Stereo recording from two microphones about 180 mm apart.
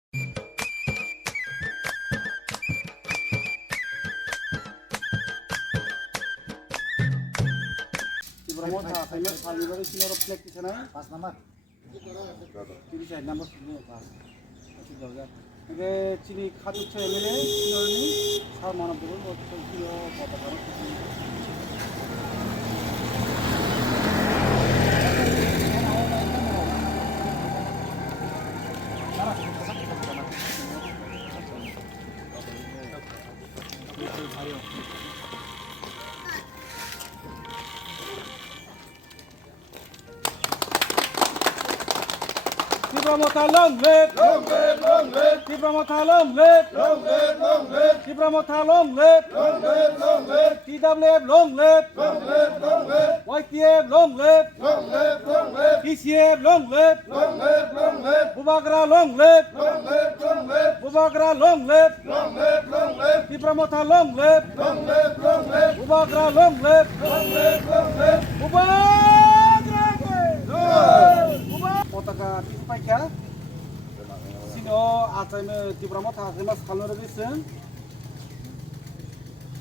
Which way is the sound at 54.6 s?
Centre (ahead or behind).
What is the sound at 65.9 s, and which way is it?
A man's voice, 15° left (ahead or behind).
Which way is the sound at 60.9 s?
15° left (ahead or behind).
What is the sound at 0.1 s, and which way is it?
Music, centre (ahead or behind).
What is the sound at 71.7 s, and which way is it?
Vehicle, 20° left (ahead or behind).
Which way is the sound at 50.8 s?
20° left (ahead or behind).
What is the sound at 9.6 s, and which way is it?
Speech, 75° right (ahead or behind).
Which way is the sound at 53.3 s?
25° left (ahead or behind).